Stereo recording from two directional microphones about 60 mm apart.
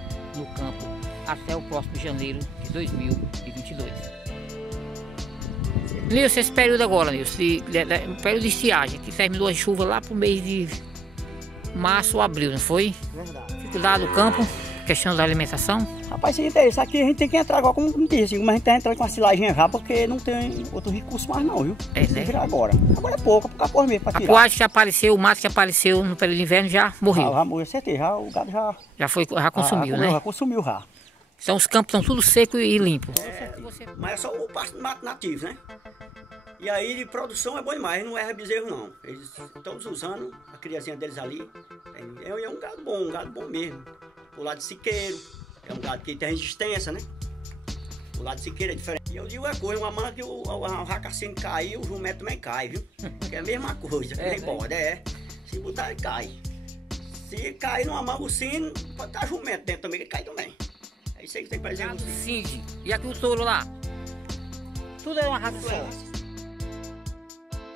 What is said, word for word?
no campo até o próximo janeiro de dois mil e vinte e dois. Nilson, esse período agora, Nilson, um período de estiagem, que terminou a chuva lá pro mês de março ou abril, não foi? Verdade. Dificuldade do campo, questão da alimentação. Rapaz, isso aqui a gente tem que entrar agora, como disse, mas a gente tá entrando com uma silagem já, porque não tem outro recurso mais não, viu? É, né? Virar agora. Agora é pouco, por causa mesmo, pra tirar. A poagem que apareceu, o mato que apareceu no período de inverno já morreu. Já, já morreu, certeza, já, o gado já... Já, foi, já consumiu, já, né? Já consumiu, já. Então os campos estão tudo seco e limpo. É, mas é só o pasto nativo, né? E aí de produção é bom demais, não erra bezerro não. Eles estão usando a criazinha deles ali. É, é um gado bom, um gado bom mesmo. O lado de Siqueiro, é um gado que tem resistência, né? O lado de Siqueiro é diferente. E eu digo é coisa, uma mana que o, o, o racassino caiu, o jumento também cai, viu? Que é a mesma coisa, é, nem pode, é. Se botar ele cai. Se cair numa mangucina, pode estar jumento dentro também, que cai também. É isso aí que tem pra dizer. Sim, e aqui o touro lá? Tudo é uma raça só.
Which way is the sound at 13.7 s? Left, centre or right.
Left.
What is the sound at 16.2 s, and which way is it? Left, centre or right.
Speech, left.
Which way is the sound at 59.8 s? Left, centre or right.
Left.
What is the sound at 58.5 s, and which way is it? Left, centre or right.
Speech, left.